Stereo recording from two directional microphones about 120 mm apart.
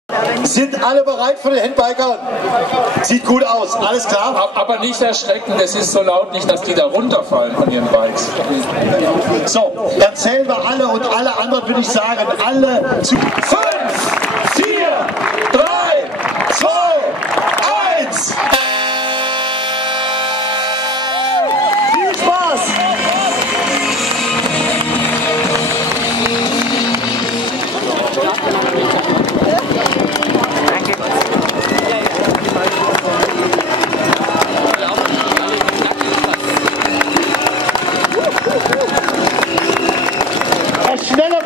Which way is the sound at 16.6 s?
30° right (ahead or behind).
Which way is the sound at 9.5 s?
35° right (ahead or behind).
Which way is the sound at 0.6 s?
35° right (ahead or behind).